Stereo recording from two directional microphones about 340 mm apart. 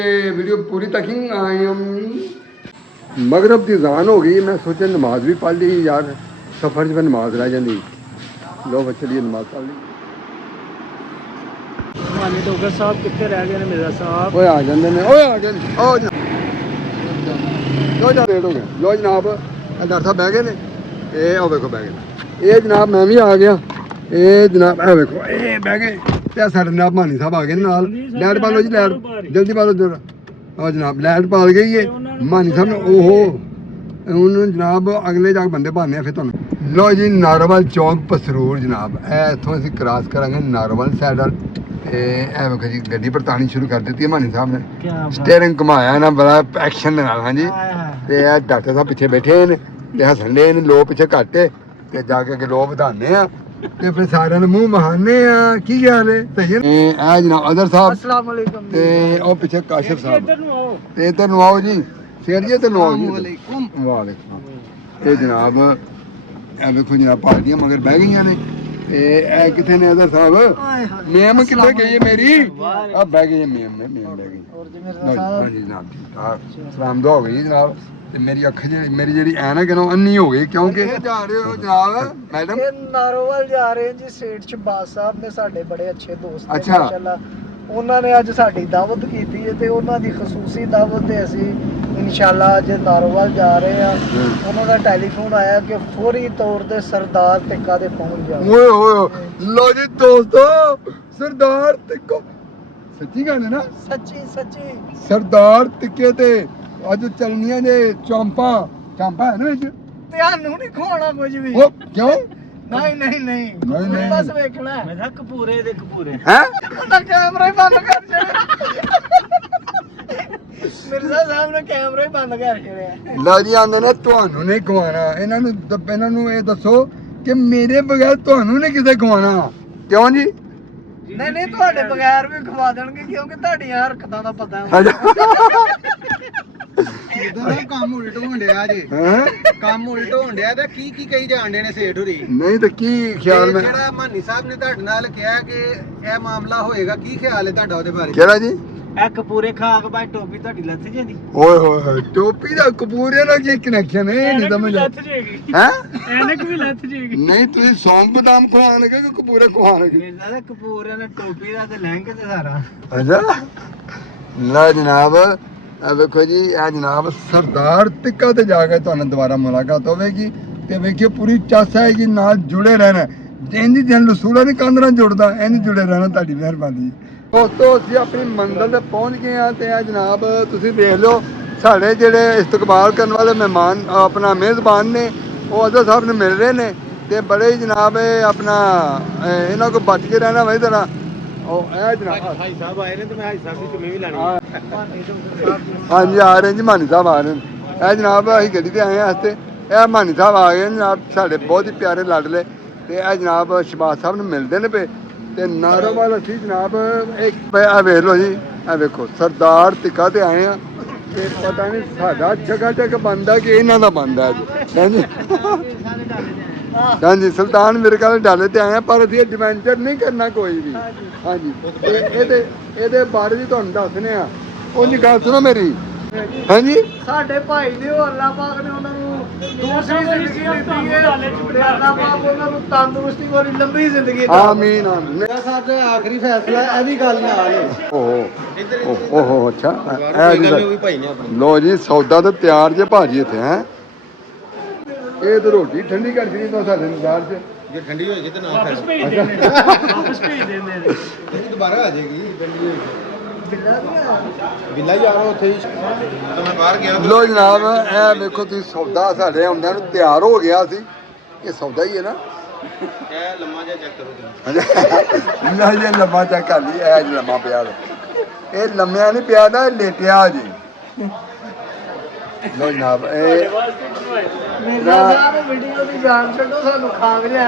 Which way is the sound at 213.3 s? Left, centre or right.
Right.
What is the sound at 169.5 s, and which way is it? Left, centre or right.
Speech, centre.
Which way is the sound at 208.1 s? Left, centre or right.
Centre.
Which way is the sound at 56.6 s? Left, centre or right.
Centre.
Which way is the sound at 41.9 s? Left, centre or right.
Centre.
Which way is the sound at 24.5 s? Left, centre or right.
Centre.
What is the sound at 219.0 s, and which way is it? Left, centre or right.
Speech, centre.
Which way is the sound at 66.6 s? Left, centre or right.
Left.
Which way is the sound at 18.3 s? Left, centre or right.
Centre.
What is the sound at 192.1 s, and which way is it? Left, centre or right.
Speech, centre.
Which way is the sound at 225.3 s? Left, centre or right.
Centre.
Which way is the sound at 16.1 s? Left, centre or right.
Right.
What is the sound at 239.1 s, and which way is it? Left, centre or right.
Speech, centre.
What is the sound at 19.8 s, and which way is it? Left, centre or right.
Speech, centre.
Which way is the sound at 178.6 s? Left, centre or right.
Centre.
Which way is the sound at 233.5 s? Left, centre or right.
Right.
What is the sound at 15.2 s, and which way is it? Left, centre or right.
Speech, centre.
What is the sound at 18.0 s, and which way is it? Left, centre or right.
Speech, centre.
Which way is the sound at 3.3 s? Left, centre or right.
Centre.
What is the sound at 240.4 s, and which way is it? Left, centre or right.
A man's voice, right.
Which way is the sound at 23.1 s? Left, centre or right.
Centre.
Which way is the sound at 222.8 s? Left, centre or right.
Centre.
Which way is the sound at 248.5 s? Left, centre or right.
Right.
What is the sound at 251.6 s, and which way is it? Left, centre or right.
Speech, centre.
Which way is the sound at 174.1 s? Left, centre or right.
Centre.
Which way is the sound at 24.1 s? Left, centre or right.
Centre.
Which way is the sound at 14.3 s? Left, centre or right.
Centre.